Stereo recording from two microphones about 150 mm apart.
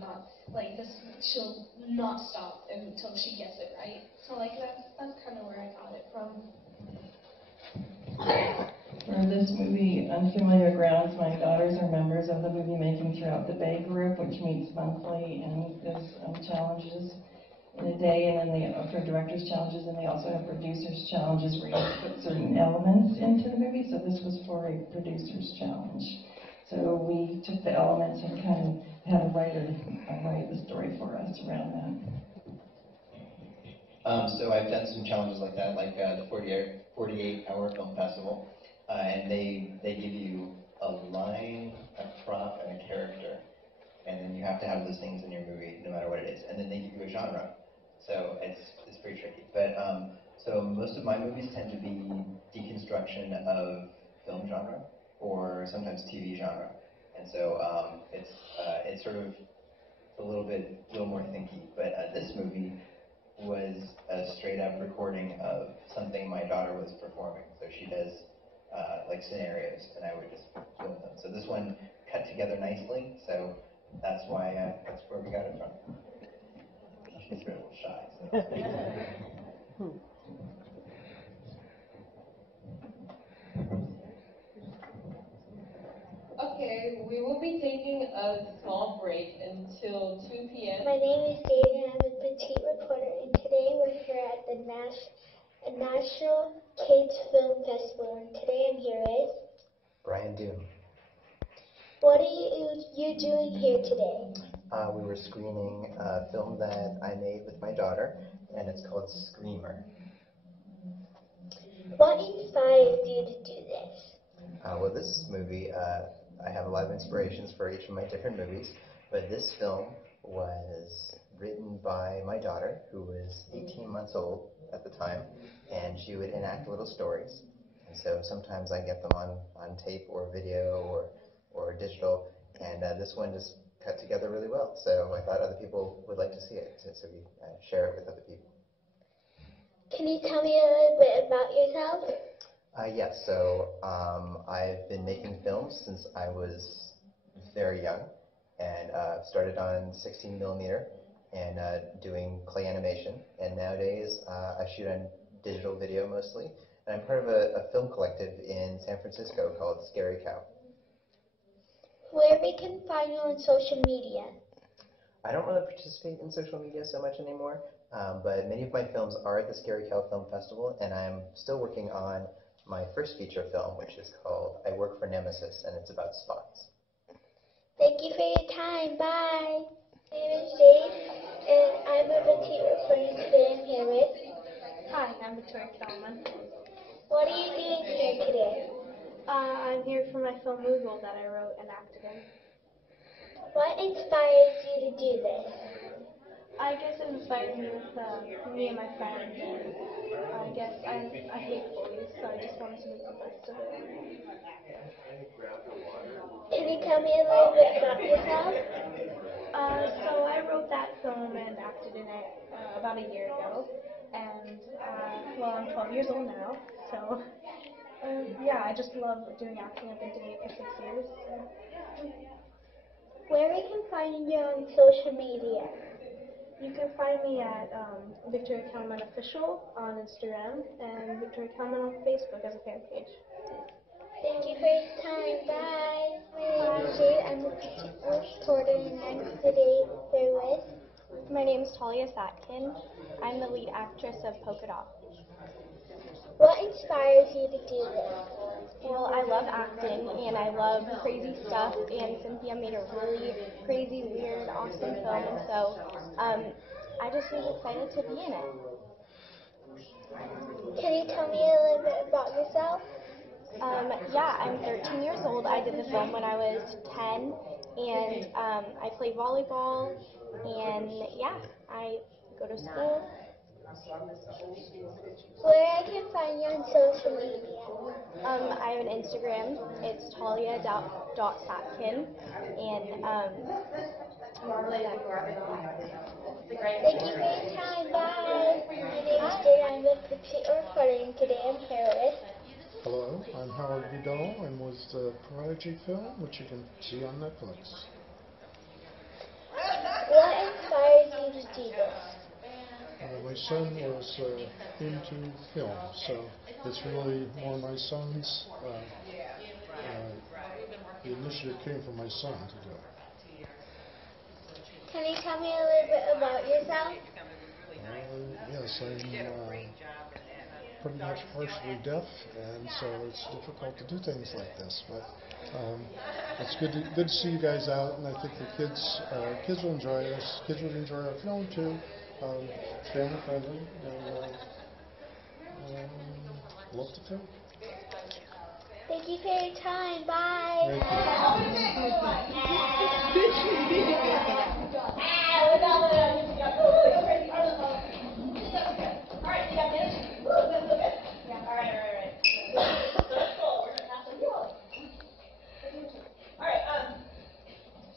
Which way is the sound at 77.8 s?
Centre (ahead or behind).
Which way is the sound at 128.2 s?
20° right (ahead or behind).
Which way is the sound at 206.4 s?
Centre (ahead or behind).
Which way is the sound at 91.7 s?
Centre (ahead or behind).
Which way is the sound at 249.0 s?
20° right (ahead or behind).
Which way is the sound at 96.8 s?
Centre (ahead or behind).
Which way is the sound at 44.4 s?
20° right (ahead or behind).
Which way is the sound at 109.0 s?
10° right (ahead or behind).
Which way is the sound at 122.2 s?
20° right (ahead or behind).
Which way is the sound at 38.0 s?
Centre (ahead or behind).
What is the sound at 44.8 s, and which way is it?
A woman's voice, centre (ahead or behind).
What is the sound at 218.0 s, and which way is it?
A woman's voice, 20° right (ahead or behind).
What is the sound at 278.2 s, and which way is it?
A woman's voice, 10° right (ahead or behind).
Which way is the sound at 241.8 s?
20° right (ahead or behind).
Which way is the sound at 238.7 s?
Centre (ahead or behind).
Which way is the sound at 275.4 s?
Centre (ahead or behind).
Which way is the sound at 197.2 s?
20° right (ahead or behind).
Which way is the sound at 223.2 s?
Centre (ahead or behind).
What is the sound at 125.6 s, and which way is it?
A man's voice, 20° right (ahead or behind).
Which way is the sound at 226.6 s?
20° right (ahead or behind).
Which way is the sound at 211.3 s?
20° right (ahead or behind).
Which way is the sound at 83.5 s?
20° right (ahead or behind).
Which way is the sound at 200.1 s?
20° right (ahead or behind).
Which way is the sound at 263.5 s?
20° right (ahead or behind).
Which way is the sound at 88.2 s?
Centre (ahead or behind).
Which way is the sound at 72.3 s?
Centre (ahead or behind).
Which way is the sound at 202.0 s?
20° right (ahead or behind).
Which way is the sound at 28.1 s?
Centre (ahead or behind).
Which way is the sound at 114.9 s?
20° right (ahead or behind).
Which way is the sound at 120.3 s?
Centre (ahead or behind).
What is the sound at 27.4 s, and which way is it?
Speech, 20° right (ahead or behind).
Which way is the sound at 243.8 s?
10° right (ahead or behind).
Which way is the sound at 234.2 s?
Centre (ahead or behind).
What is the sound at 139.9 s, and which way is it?
Child singing, centre (ahead or behind).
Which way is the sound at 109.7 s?
Centre (ahead or behind).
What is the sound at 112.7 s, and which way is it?
Child singing, centre (ahead or behind).